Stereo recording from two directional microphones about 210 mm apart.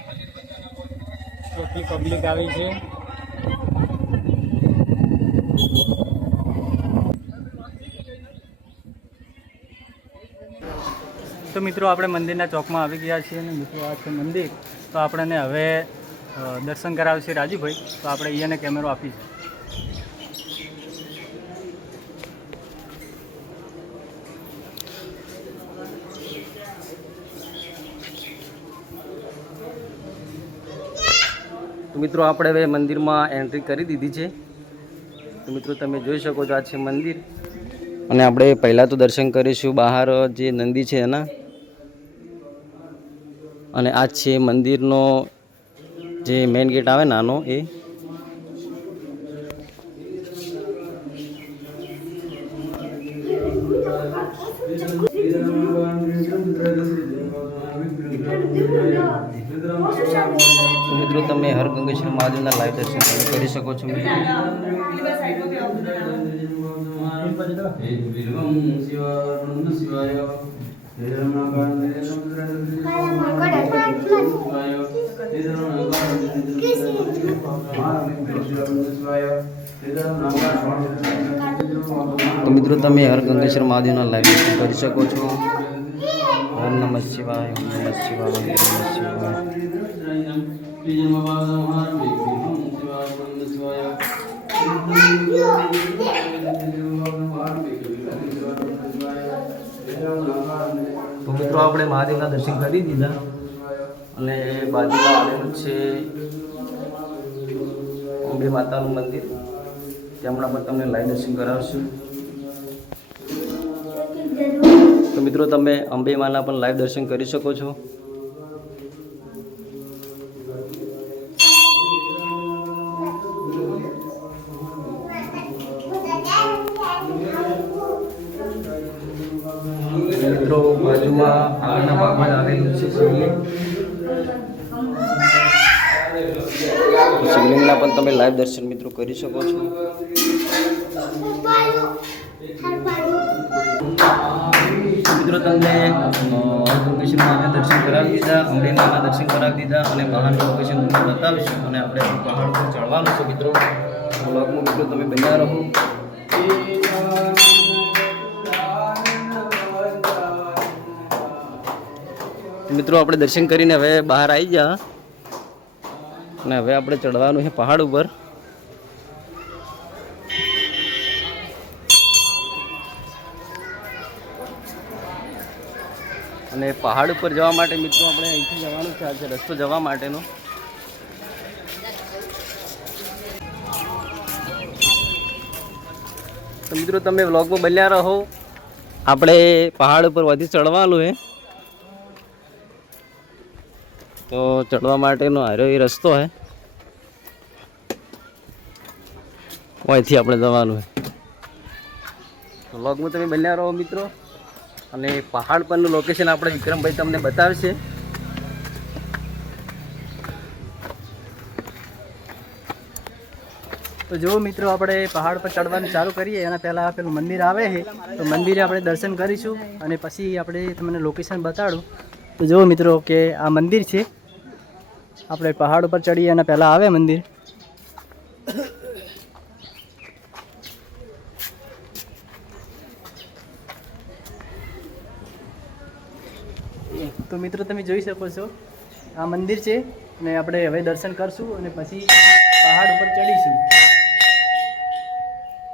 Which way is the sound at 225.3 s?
10° left (ahead or behind).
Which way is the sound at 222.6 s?
15° left (ahead or behind).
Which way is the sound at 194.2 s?
30° left (ahead or behind).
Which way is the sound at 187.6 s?
5° right (ahead or behind).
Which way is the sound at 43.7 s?
15° left (ahead or behind).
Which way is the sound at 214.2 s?
5° right (ahead or behind).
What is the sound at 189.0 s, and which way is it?
A man's voice, 20° left (ahead or behind).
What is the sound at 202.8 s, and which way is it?
Speech, 5° right (ahead or behind).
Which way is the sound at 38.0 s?
15° left (ahead or behind).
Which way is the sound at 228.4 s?
15° right (ahead or behind).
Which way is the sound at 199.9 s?
35° left (ahead or behind).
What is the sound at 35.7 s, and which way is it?
A man's voice, centre (ahead or behind).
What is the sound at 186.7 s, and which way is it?
Speech, 15° right (ahead or behind).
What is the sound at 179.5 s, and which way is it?
Speech, centre (ahead or behind).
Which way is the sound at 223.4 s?
10° left (ahead or behind).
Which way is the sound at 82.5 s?
15° left (ahead or behind).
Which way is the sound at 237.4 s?
Centre (ahead or behind).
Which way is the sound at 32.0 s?
10° right (ahead or behind).